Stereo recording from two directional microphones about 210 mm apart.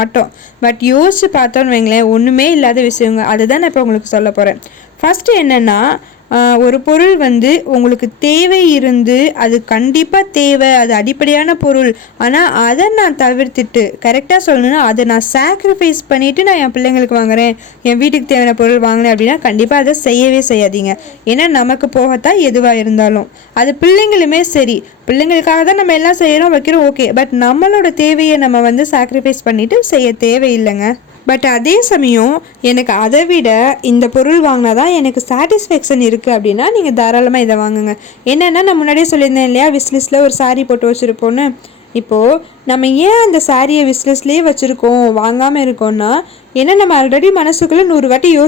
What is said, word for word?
மாட்டோம். பட் யோசிச்சு பார்த்தோன்னு வைங்களேன், ஒன்றுமே இல்லாத விஷயங்க. அதுதான் நான் இப்போ உங்களுக்கு சொல்ல போகிறேன். ஃபஸ்ட்டு என்னென்னா, ஒரு பொருள் வந்து உங்களுக்கு தேவை இருந்து அது கண்டிப்பாக தேவை, அது அடிப்படையான பொருள், ஆனால் அதை நான் தவிர்த்துட்டு கரெக்டாக சொல்லணுன்னா அதை நான் சாக்ரிஃபைஸ் பண்ணிவிட்டு நான் என் பிள்ளைங்களுக்கு வாங்குகிறேன், என் வீட்டுக்கு தேவையான பொருள் வாங்கினேன் அப்படின்னா கண்டிப்பாக அதை செய்யவே செய்யாதீங்க. ஏன்னா நமக்கு போகத்தான் எதுவாக இருந்தாலும் அது பிள்ளைங்களுமே சரி, பிள்ளைங்களுக்காக தான் நம்ம எல்லாம் செய்கிறோம் வைக்கிறோம், ஓகே. பட் நம்மளோட தேவையை நம்ம வந்து சாக்ரிஃபைஸ் பண்ணிவிட்டு செய்ய தேவையில்லைங்க. பட் அதே சமயம் எனக்கு அதை விட இந்த பொருள் வாங்கினா தான் எனக்கு சாட்டிஸ்ஃபேக்ஷன் இருக்குது அப்படின்னா நீங்கள் தாராளமாக இதை வாங்குங்க. என்னென்னா நான் முன்னாடியே சொல்லியிருந்தேன் இல்லையா, விஸ்லிஸ்ட்டில் ஒரு சாரீ போட்டு வச்சுருப்போன்னு. இப்போது நம்ம ஏன் அந்த சாரியை விஸ்லிஸ்ட்லேயே வச்சுருக்கோம், வாங்காமல் இருக்கோம்னா, ஏன்னா நம்ம ஆல்ரெடி மனசுக்குள்ளே நூறு வாட்டி யோ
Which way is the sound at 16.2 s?
40° left (ahead or behind).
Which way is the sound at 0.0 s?
40° left (ahead or behind).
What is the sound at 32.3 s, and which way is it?
A woman's voice, 40° left (ahead or behind).